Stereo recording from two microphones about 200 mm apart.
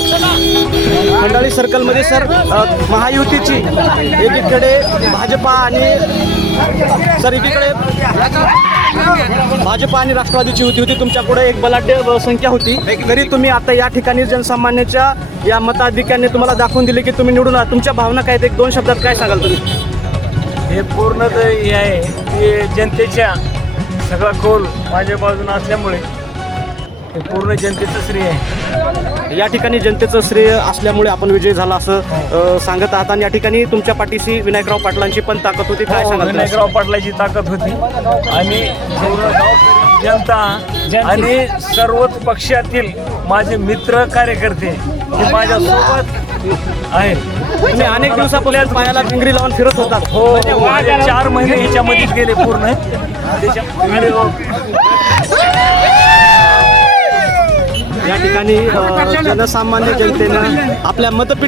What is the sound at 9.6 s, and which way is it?
Speech, 20° right (ahead or behind).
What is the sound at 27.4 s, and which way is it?
Speech, centre (ahead or behind).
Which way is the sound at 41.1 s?
Centre (ahead or behind).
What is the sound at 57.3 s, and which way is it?
Music, 60° right (ahead or behind).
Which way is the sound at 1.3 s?
20° right (ahead or behind).